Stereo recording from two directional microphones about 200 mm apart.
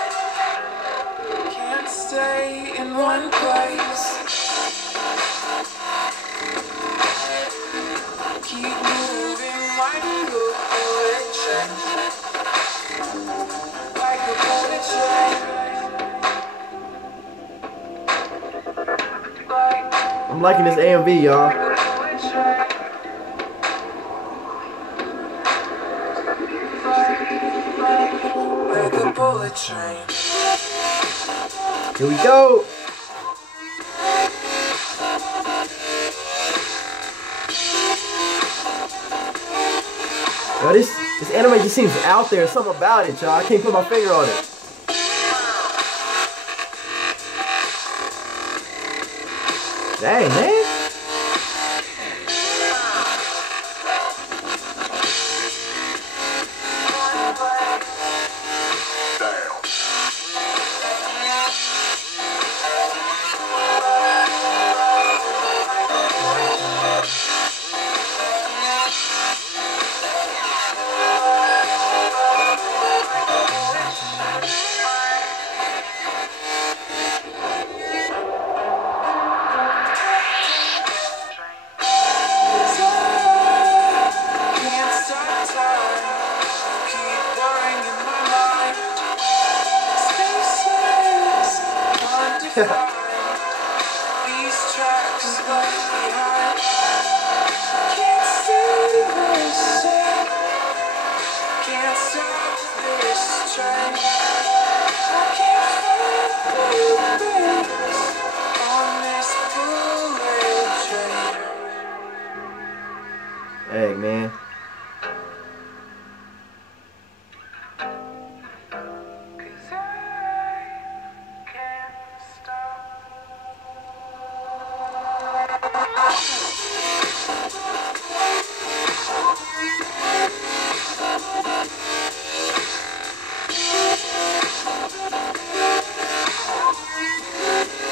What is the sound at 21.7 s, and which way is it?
Music, 20° left (ahead or behind).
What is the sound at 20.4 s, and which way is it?
A man's voice, 10° right (ahead or behind).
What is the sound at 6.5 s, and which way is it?
Music, 20° left (ahead or behind).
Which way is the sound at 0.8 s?
20° left (ahead or behind).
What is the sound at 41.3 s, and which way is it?
Speech, 10° right (ahead or behind).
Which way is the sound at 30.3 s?
20° left (ahead or behind).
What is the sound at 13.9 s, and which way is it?
Music, 20° left (ahead or behind).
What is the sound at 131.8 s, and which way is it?
Music, 20° left (ahead or behind).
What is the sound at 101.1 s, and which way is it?
Music, 20° left (ahead or behind).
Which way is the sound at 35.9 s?
20° left (ahead or behind).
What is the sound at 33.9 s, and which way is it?
Music, 20° left (ahead or behind).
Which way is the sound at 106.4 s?
20° left (ahead or behind).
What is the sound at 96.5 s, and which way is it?
Music, 20° left (ahead or behind).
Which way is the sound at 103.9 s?
20° left (ahead or behind).